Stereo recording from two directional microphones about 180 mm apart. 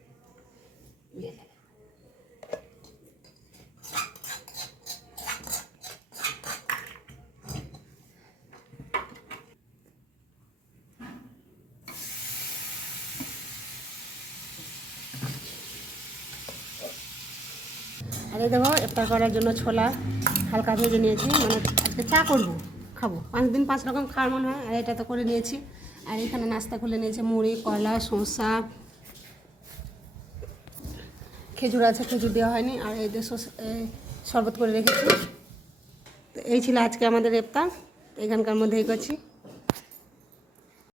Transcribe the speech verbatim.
আরে দেখো ইফতার করার জন্য ছোলা হালকা ভেজে নিয়েছি, মানে একটা চা করবো, খাবো, পাঁচ দিন পাঁচ রকম খাওয়ার মনে হয়। আর এটা তো করে নিয়েছি। আর এখানে নাস্তা খুলে নিয়েছি, মুড়ি, কলা, শসা, খেজুর আছে, খেজুর দেওয়া হয়নি। আর এই যে শরবত করে রেখেছি। তো এই ছিল আজকে আমাদের ইফতার, এখানকার মধ্যেই করছি।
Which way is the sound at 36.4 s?
Centre (ahead or behind).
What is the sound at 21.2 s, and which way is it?
Cutlery, 30° right (ahead or behind).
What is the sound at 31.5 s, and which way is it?
A woman's voice, 15° right (ahead or behind).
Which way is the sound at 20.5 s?
10° right (ahead or behind).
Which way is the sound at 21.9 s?
10° right (ahead or behind).